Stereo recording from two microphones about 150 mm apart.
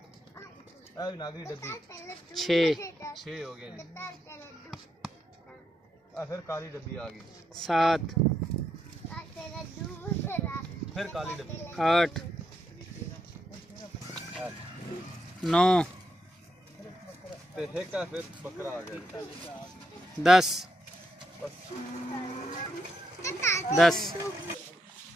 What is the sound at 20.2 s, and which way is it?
Speech, 5° right (ahead or behind).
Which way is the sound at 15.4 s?
5° left (ahead or behind).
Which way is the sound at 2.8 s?
20° left (ahead or behind).